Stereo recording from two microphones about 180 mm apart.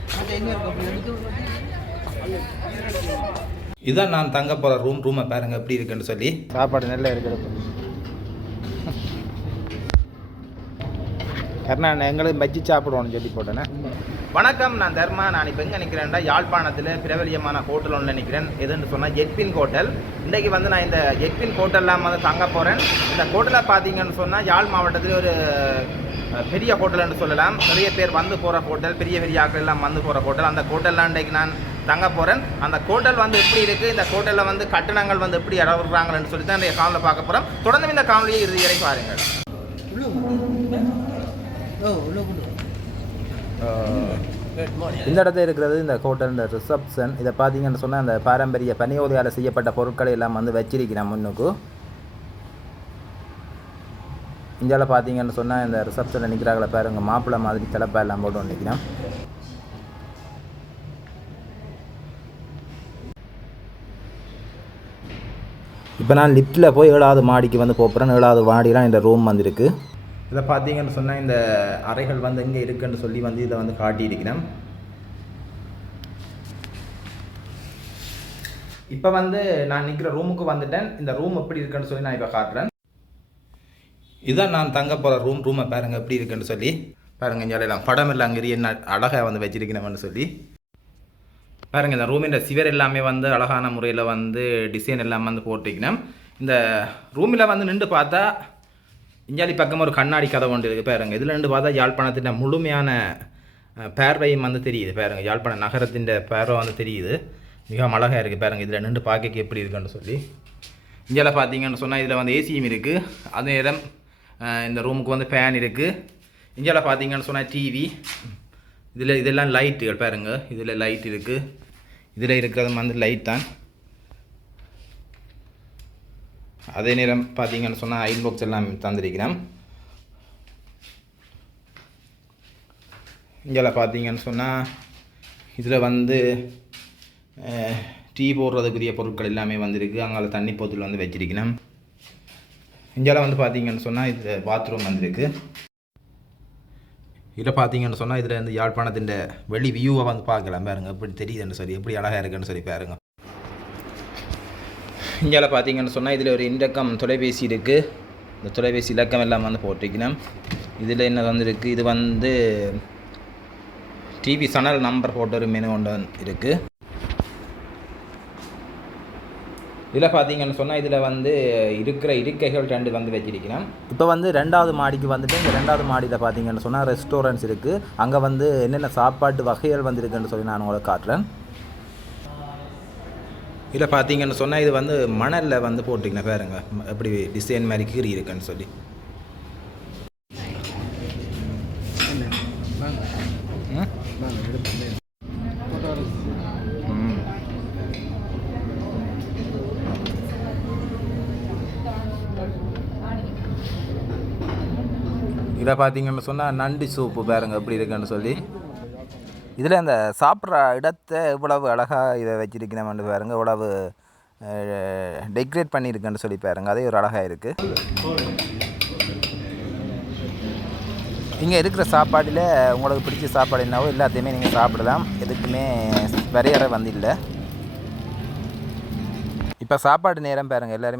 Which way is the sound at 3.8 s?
5° left (ahead or behind).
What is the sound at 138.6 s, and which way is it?
A man's voice, centre (ahead or behind).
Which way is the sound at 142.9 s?
10° left (ahead or behind).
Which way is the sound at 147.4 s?
Centre (ahead or behind).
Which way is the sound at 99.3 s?
5° right (ahead or behind).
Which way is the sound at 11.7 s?
25° left (ahead or behind).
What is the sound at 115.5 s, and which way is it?
Speech, 10° left (ahead or behind).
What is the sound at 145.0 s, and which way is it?
Speech, 15° left (ahead or behind).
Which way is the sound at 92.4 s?
5° right (ahead or behind).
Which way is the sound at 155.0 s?
5° right (ahead or behind).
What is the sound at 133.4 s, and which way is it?
Speech, 15° left (ahead or behind).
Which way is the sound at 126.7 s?
Centre (ahead or behind).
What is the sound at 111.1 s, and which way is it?
A man's voice, centre (ahead or behind).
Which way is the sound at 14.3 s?
10° right (ahead or behind).